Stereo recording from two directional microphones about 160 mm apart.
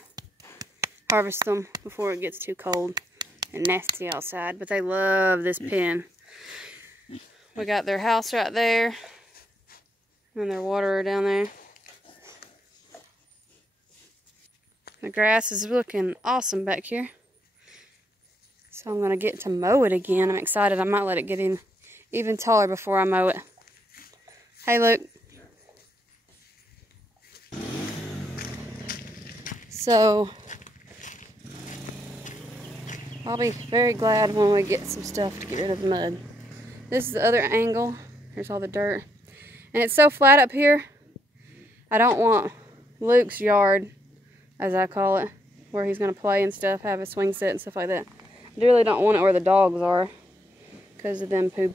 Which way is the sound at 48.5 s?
40° right (ahead or behind).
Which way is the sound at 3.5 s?
15° right (ahead or behind).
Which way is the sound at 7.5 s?
Centre (ahead or behind).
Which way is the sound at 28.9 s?
60° left (ahead or behind).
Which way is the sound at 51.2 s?
15° right (ahead or behind).